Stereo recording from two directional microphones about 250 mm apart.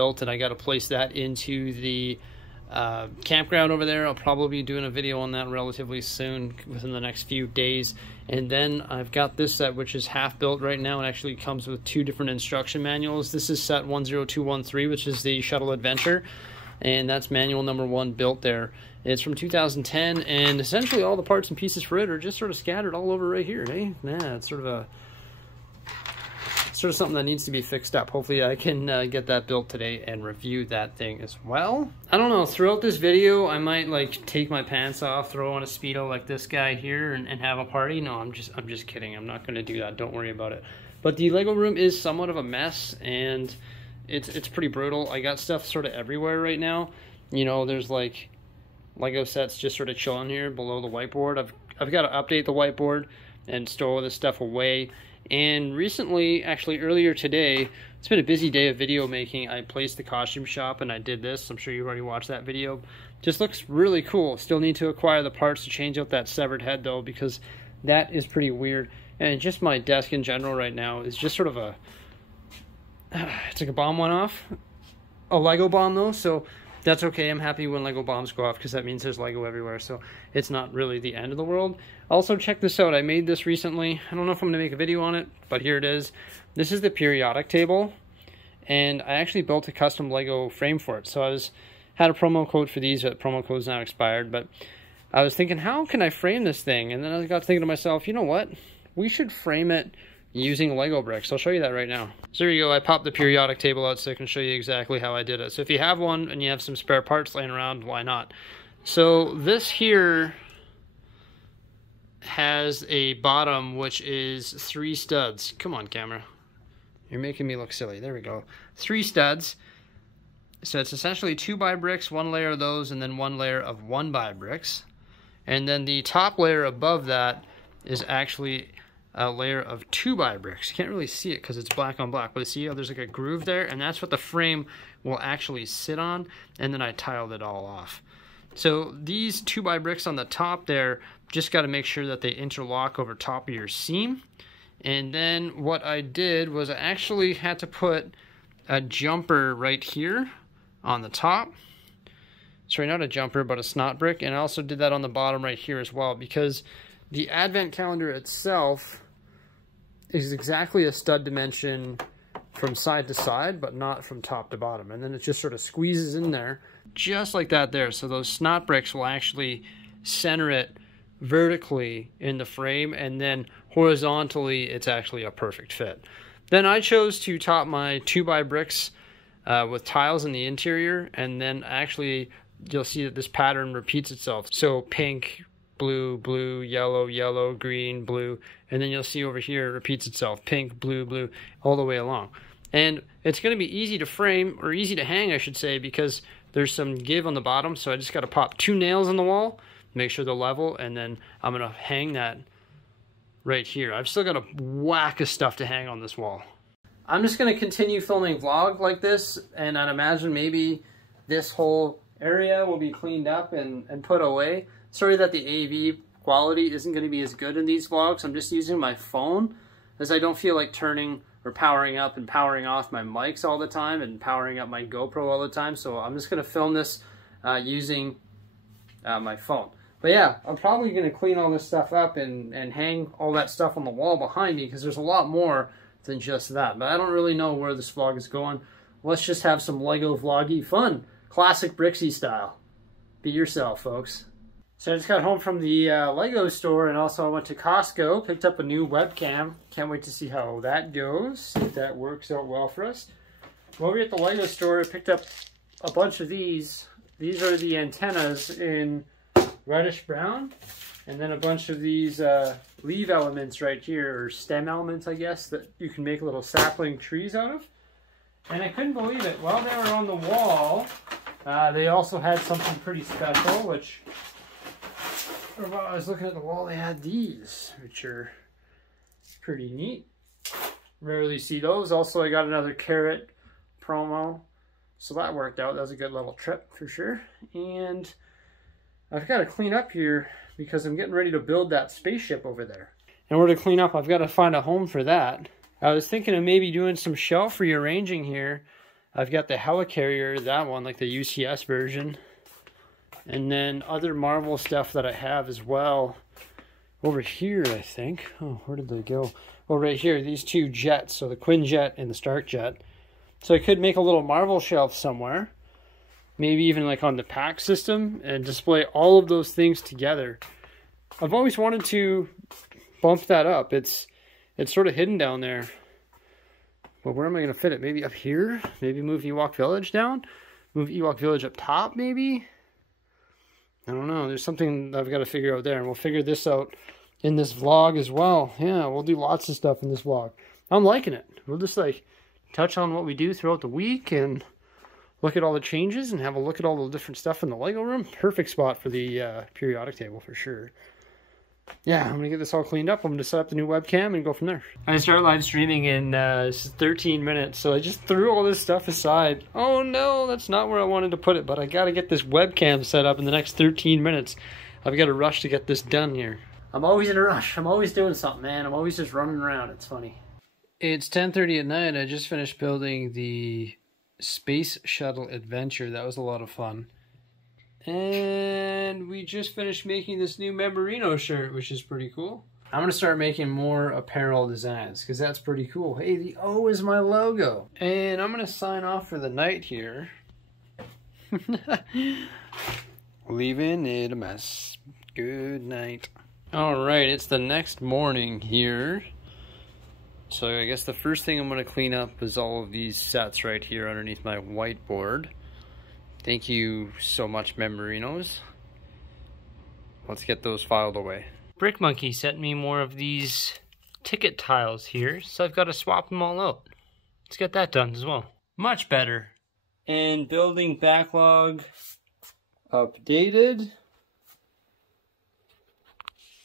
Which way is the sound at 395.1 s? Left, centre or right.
Centre.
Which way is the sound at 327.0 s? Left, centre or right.
Centre.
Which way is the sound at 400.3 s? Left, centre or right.
Centre.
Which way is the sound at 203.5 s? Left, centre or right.
Centre.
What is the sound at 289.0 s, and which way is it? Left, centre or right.
Speech, centre.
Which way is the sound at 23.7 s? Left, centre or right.
Centre.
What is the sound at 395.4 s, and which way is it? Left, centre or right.
Speech, centre.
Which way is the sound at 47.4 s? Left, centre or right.
Centre.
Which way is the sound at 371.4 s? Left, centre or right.
Centre.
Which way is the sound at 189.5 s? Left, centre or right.
Centre.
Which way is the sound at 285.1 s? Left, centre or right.
Centre.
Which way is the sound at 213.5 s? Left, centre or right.
Centre.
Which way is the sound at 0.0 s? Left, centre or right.
Centre.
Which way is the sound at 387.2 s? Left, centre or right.
Centre.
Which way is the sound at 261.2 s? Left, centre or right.
Centre.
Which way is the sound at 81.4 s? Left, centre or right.
Centre.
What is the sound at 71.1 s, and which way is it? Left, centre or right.
Speech, centre.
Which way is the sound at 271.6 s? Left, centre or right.
Centre.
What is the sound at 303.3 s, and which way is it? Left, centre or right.
A man's voice, centre.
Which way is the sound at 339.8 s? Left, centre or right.
Centre.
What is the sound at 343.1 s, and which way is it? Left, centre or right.
Speech, centre.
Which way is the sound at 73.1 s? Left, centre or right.
Centre.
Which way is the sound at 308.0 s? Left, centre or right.
Centre.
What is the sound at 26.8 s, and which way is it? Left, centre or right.
Speech, centre.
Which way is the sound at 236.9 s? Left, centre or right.
Centre.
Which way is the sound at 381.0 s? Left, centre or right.
Left.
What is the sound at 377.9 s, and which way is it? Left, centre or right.
Speech, centre.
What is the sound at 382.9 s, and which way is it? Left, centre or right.
Speech, centre.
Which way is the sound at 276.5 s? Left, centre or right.
Centre.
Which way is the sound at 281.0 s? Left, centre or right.
Centre.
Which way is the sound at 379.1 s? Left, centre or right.
Centre.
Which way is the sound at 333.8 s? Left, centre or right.
Centre.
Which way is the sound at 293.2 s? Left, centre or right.
Centre.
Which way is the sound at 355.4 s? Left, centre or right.
Centre.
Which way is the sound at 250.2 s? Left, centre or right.
Centre.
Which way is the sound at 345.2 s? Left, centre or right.
Centre.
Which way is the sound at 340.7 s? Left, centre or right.
Centre.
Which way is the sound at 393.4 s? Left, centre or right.
Left.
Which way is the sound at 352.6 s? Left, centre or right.
Centre.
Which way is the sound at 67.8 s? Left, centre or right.
Centre.